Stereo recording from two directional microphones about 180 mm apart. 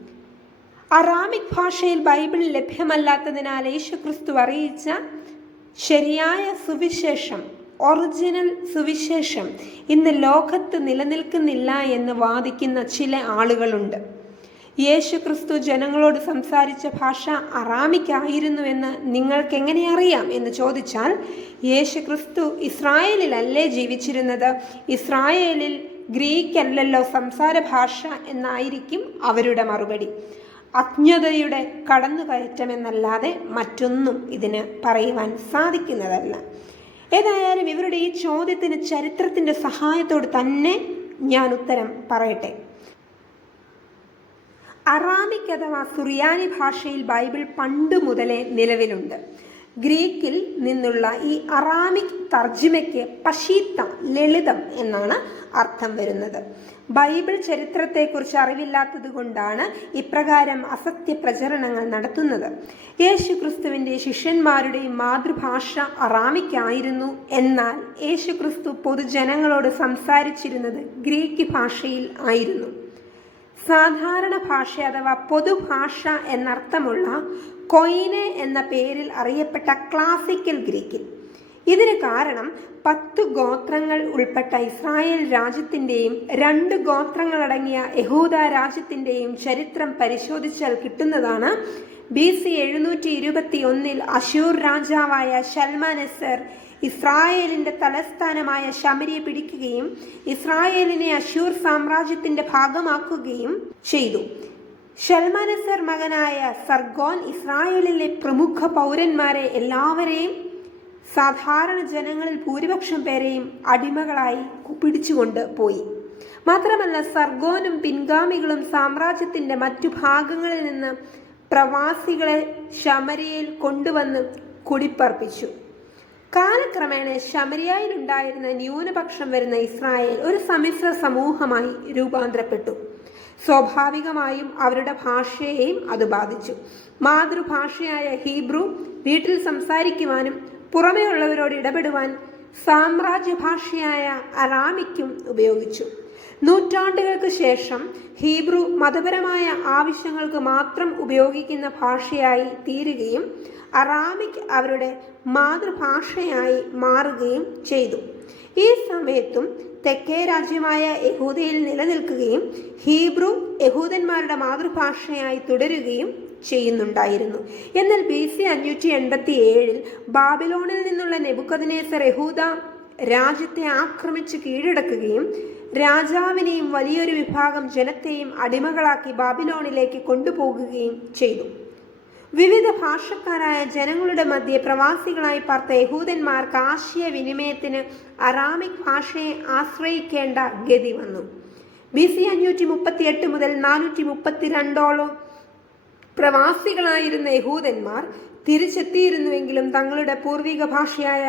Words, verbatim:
Aramaic ഭാഷയിൽ Bible ലഭ്യമല്ലാത്തതിനാൽ യേശുക്രിസ്തു അറിയിച്ച ശരിയായ സുവിശേഷം, ഒറിജിനൽ സുവിശേഷം ഇന്ന് ലോകത്ത് നിലനിൽക്കുന്നില്ല എന്ന് വാദിക്കുന്ന ചില ആളുകളുണ്ട്. യേശുക്രിസ്തു ജനങ്ങളോട് സംസാരിച്ച ഭാഷ അറാമിക് ആയിരുന്നുവെന്ന് നിങ്ങൾക്ക് എങ്ങനെ അറിയാം എന്ന് ചോദിച്ചാൽ, യേശുക്രിസ്തു ഇസ്രായേലിലല്ലേ ജീവിച്ചിരുന്നത്? ഇസ്രായേലിൽ ഗ്രീക്ക് അല്ലല്ലോ സംസാര ഭാഷ എന്നായിരിക്കും അവരുടെ മറുപടി. അജ്ഞതയുടെ കടന്നുകയറ്റമെന്നല്ലാതെ മറ്റൊന്നും ഇതിന് പറയുവാൻ സാധിക്കുന്നതല്ല. ഏതായാലും ഇവരുടെ ഈ ചോദ്യത്തിന് ചരിത്രത്തിൻ്റെ സഹായത്തോട് തന്നെ ഞാൻ ഉത്തരം പറയട്ടെ. അറാമിക് അഥവാ സുറിയാനി ഭാഷയിൽ ബൈബിൾ പണ്ട് മുതലേ നിലവിലുണ്ട്. ഗ്രീക്കിൽ നിന്നുള്ള ഈ അറാമിക് തർജിമയ്ക്ക് പശീത്ത, ലളിതം എന്നാണ് അർത്ഥം വരുന്നത്. ബൈബിൾ ചരിത്രത്തെക്കുറിച്ച് അറിവില്ലാത്തത് കൊണ്ടാണ് ഇപ്രകാരം അസത്യ പ്രചരണങ്ങൾ നടത്തുന്നത്. യേശു ക്രിസ്തുവിൻ്റെ ശിഷ്യന്മാരുടെയും മാതൃഭാഷ അറാമിക് ആയിരുന്നു. എന്നാൽ യേശു ക്രിസ്തു പൊതുജനങ്ങളോട് സംസാരിച്ചിരുന്നത് ഗ്രീക്ക് ഭാഷയിൽ ആയിരുന്നു. സാധാരണ ഭാഷ അഥവാ പൊതുഭാഷ എന്നർത്ഥമുള്ള കൊയിനെ എന്ന പേരിൽ അറിയപ്പെട്ട ക്ലാസിക്കൽ ഗ്രീക്കിൽ. ഇതിന് കാരണം പത്ത് ഗോത്രങ്ങൾ ഉൾപ്പെട്ട ഇസ്രായേൽ രാജ്യത്തിൻ്റെയും രണ്ട് ഗോത്രങ്ങളടങ്ങിയ യഹൂദ രാജ്യത്തിൻ്റെയും ചരിത്രം പരിശോധിച്ചാൽ കിട്ടുന്നതാണ്. ബി സി എഴുന്നൂറ്റി ഇരുപത്തി ഒന്നിൽ അശൂർ രാജാവായ ശൽമനെസർ ഇസ്രായേലിൻ്റെ തലസ്ഥാനമായ ശമരിയെ പിടിക്കുകയും ഇസ്രായേലിനെ അശൂർ സാമ്രാജ്യത്തിൻ്റെ ഭാഗമാക്കുകയും ചെയ്തു. ശൽമനെസർ മകനായ സർഗോൻ ഇസ്രായേലിലെ പ്രമുഖ പൗരന്മാരെ എല്ലാവരെയും, സാധാരണ ജനങ്ങളിൽ ഭൂരിപക്ഷം പേരെയും അടിമകളായി പിടിച്ചുകൊണ്ട് പോയി. മാത്രമല്ല, സർഗോനും പിൻഗാമികളും സാമ്രാജ്യത്തിൻ്റെ മറ്റു ഭാഗങ്ങളിൽ നിന്ന് പ്രവാസികളെ ശമരിയയിൽ കൊണ്ടുവന്ന് കുടിപ്പർപ്പിച്ചു. കാലക്രമേണ ശമരിയയിലുണ്ടായിരുന്ന ന്യൂനപക്ഷം വരുന്ന ഇസ്രായേൽ ഒരു സമ്മിശ്ര സമൂഹമായി രൂപാന്തരപ്പെട്ടു. സ്വാഭാവികമായും അവരുടെ ഭാഷയെയും അത് ബാധിച്ചു. മാതൃഭാഷയായ ഹീബ്രു വീട്ടിൽ സംസാരിക്കുവാനും പുറമേയുള്ളവരോട് ഇടപെടുവാൻ സാമ്രാജ്യ ഭാഷയായ അറാമിക്കും ഉപയോഗിച്ചു. നൂറ്റാണ്ടുകൾക്ക് ശേഷം ഹീബ്രു മതപരമായ ആവശ്യങ്ങൾക്ക് മാത്രം ഉപയോഗിക്കുന്ന ഭാഷയായി തീരുകയും അറാമിക് അവരുടെ മാതൃഭാഷയായി മാറുകയും ചെയ്തു. ഈ സമയത്തും തെക്കേ രാജ്യമായ യഹൂദയിൽ നിലനിൽക്കുകയും ഹീബ്രു യഹൂദന്മാരുടെ മാതൃഭാഷയായി തുടരുകയും ചെയ്യുന്നുണ്ടായിരുന്നു. എന്നാൽ ബി സി അഞ്ഞൂറ്റി എൺപത്തി ഏഴിൽ ബാബിലോണിൽ നിന്നുള്ള നെബൂഖദ്നേസർ യഹൂദ രാജ്യത്തെ ആക്രമിച്ച് കീഴടക്കുകയും രാജാവിനെയും വലിയൊരു വിഭാഗം ജനത്തെയും അടിമകളാക്കി ബാബിലോണിലേക്ക് കൊണ്ടുപോകുകയും ചെയ്തു. വിവിധ ഭാഷക്കാരായ ജനങ്ങളുടെ മധ്യേ പ്രവാസികളായി പാർത്ത യഹൂദന്മാർക്ക് ആശയവിനിമയത്തിന് അറാമിക് ഭാഷയെ ആശ്രയിക്കേണ്ട ഗതി വന്നു. ബി സി അഞ്ഞൂറ്റി മുപ്പത്തി എട്ട് മുതൽ നാനൂറ്റി മുപ്പത്തി രണ്ടോളം പ്രവാസികളായിരുന്ന യഹൂദന്മാർ തിരിച്ചെത്തിയിരുന്നുവെങ്കിലും തങ്ങളുടെ പൂർവിക ഭാഷയായ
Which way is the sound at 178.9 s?
15° left (ahead or behind).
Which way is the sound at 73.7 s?
10° left (ahead or behind).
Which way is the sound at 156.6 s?
15° left (ahead or behind).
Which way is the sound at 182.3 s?
10° left (ahead or behind).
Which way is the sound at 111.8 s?
15° left (ahead or behind).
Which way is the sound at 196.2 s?
15° left (ahead or behind).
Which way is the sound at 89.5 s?
15° left (ahead or behind).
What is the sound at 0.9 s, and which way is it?
A woman's voice, 5° left (ahead or behind).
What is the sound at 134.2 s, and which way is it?
A woman's voice, 15° left (ahead or behind).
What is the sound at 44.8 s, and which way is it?
A woman's voice, 10° left (ahead or behind).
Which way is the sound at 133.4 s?
15° left (ahead or behind).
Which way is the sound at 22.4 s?
Centre (ahead or behind).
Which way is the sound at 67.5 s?
15° left (ahead or behind).